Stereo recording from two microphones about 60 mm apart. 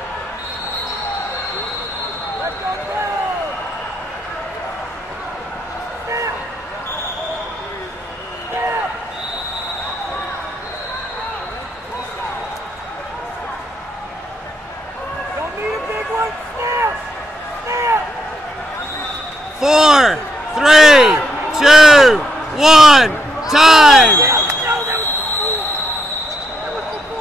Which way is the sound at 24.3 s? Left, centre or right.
Right.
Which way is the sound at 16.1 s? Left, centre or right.
Right.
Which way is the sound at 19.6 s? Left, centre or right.
Centre.